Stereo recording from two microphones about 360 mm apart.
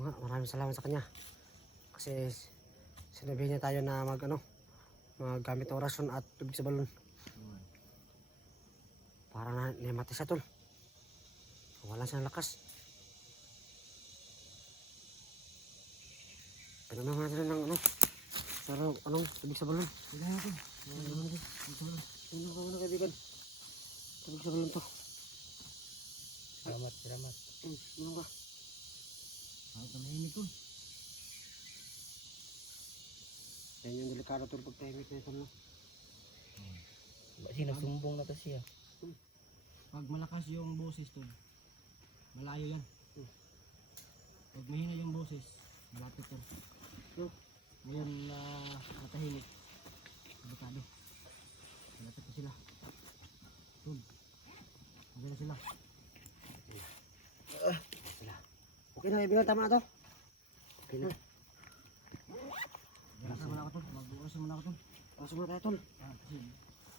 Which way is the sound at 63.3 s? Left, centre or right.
Centre.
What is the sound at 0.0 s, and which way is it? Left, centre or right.
Speech, centre.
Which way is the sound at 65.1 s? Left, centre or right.
Centre.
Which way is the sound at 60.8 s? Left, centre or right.
Left.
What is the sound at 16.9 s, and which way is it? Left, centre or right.
Speech, centre.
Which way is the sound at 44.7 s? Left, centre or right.
Centre.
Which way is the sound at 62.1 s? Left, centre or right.
Centre.